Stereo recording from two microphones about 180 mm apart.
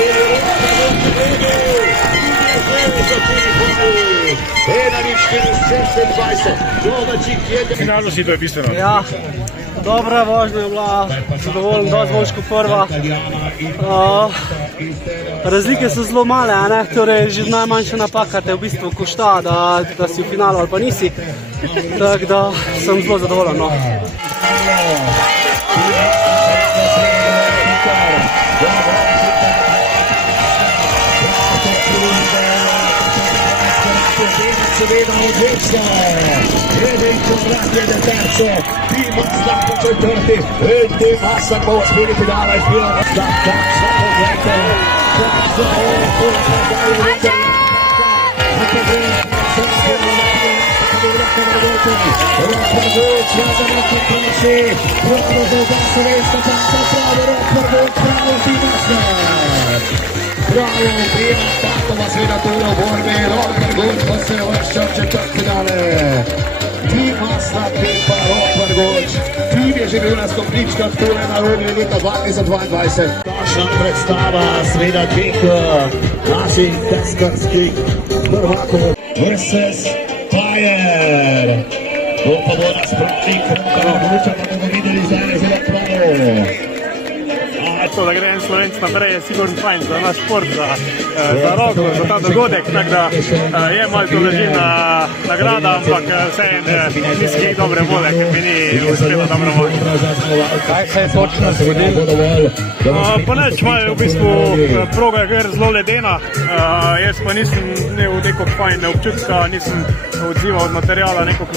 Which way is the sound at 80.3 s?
45° left (ahead or behind).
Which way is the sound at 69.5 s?
10° right (ahead or behind).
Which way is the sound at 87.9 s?
25° left (ahead or behind).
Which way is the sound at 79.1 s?
40° left (ahead or behind).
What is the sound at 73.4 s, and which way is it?
Speech, centre (ahead or behind).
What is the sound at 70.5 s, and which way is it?
Speech, 10° right (ahead or behind).